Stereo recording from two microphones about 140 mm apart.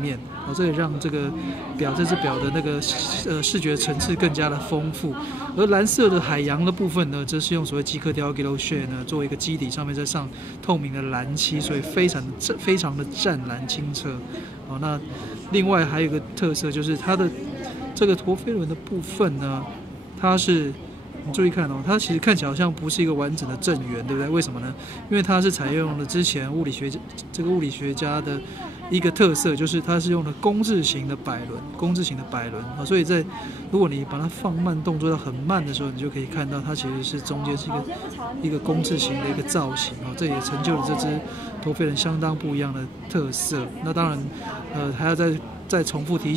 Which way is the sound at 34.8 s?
15° right (ahead or behind).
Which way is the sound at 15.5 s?
10° right (ahead or behind).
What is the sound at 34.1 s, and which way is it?
A man's voice, 30° right (ahead or behind).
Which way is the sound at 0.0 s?
15° right (ahead or behind).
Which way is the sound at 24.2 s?
15° right (ahead or behind).